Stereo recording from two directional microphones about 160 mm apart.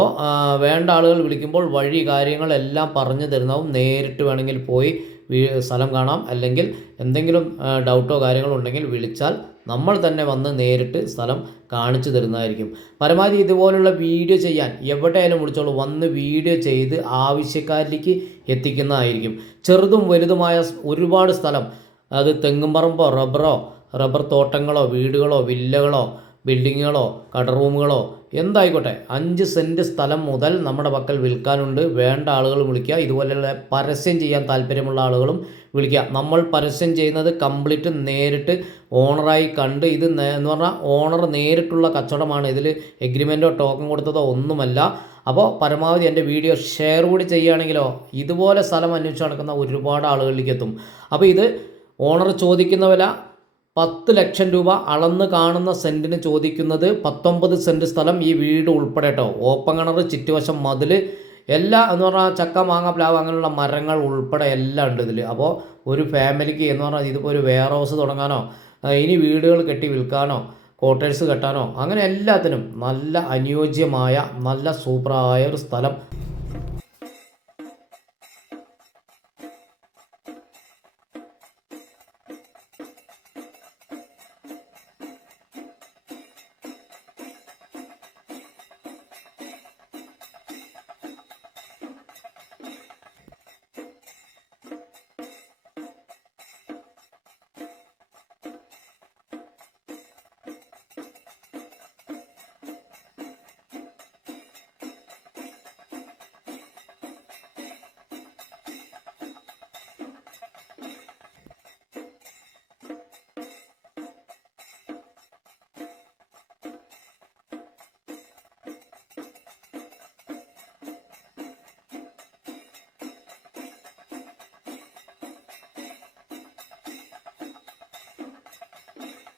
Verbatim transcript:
വേണ്ട ആളുകൾ വിളിക്കുമ്പോൾ വഴി കാര്യങ്ങളെല്ലാം പറഞ്ഞു തരുന്നതും നേരിട്ട് വേണമെങ്കിൽ പോയി സ്ഥലം കാണാം. അല്ലെങ്കിൽ എന്തെങ്കിലും ഡൗട്ടോ കാര്യങ്ങളോ ഉണ്ടെങ്കിൽ വിളിച്ചാൽ നമ്മൾ തന്നെ വന്ന് നേരിട്ട് സ്ഥലം കാണിച്ചു തരുന്നതായിരിക്കും. പരമാവധി ഇതുപോലുള്ള വീഡിയോ ചെയ്യാൻ എവിടെയായാലും വിളിച്ചോളൂ, വന്ന് വീഡിയോ ചെയ്ത് ആവശ്യക്കാരിലേക്ക് എത്തിക്കുന്നതായിരിക്കും. ചെറുതും വലുതുമായ ഒരുപാട് സ്ഥലം, അത് തെങ്ങുംപറമ്പോ റബ്ബറോ റബ്ബർ തോട്ടങ്ങളോ വീടുകളോ വില്ലകളോ ബിൽഡിങ്ങുകളോ കട റൂമുകളോ എന്തായിക്കോട്ടെ, അഞ്ച് സെൻറ്റ് സ്ഥലം മുതൽ നമ്മുടെ പക്കൽ വിൽക്കാനുണ്ട്. വേണ്ട ആളുകൾ വിളിക്കുക. ഇതുപോലെയുള്ള പരസ്യം ചെയ്യാൻ താല്പര്യമുള്ള ആളുകളും വിളിക്കുക. നമ്മൾ പരസ്യം ചെയ്യുന്നത് കംപ്ലീറ്റ് നേരിട്ട് ഓണറായി കണ്ട്, ഇത് എന്ന് പറഞ്ഞാൽ ഓണർ നേരിട്ടുള്ള കച്ചവടമാണ്. ഇതിൽ എഗ്രിമെൻറ്റോ ടോക്കൺ കൊടുത്തതോ ഒന്നുമല്ല. അപ്പോൾ പരമാവധി എൻ്റെ വീഡിയോ ഷെയർ കൂടി ചെയ്യുകയാണെങ്കിലോ ഇതുപോലെ സ്ഥലം അന്വേഷിച്ച് നടക്കുന്ന ഒരുപാട് ആളുകളിലേക്ക് എത്തും. അപ്പോൾ ഇത് ഓണർ ചോദിക്കുന്ന വില പത്ത് ലക്ഷം രൂപ, അളന്ന് കാണുന്ന സെൻറ്റിന് ചോദിക്കുന്നത് പത്തൊമ്പത് സെൻറ്റ് സ്ഥലം, ഈ വീട് ഉൾപ്പെടെ കേട്ടോ. ഓപ്പൺ കിണർ, ചുറ്റുവശം മതിൽ, എല്ലാ എന്ന് പറഞ്ഞാൽ ചക്ക മാങ്ങ പ്ലാവ് അങ്ങനെയുള്ള മരങ്ങൾ ഉൾപ്പെടെ എല്ലാം ഉണ്ട് ഇതിൽ. അപ്പോൾ ഒരു ഫാമിലിക്ക് എന്ന് പറഞ്ഞാൽ ഇതിപ്പോൾ ഒരു വെയർ ഹൗസ് തുടങ്ങാനോ ഇനി വീടുകൾ കെട്ടി വിൽക്കാനോ ക്വാർട്ടേഴ്സ് കെട്ടാനോ അങ്ങനെ എല്ലാത്തിനും നല്ല അനുയോജ്യമായ നല്ല സൂപ്പറായ ഒരു സ്ഥലം.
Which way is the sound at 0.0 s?
25° right (ahead or behind).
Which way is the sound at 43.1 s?
25° right (ahead or behind).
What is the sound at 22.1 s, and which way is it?
Speech, 25° right (ahead or behind).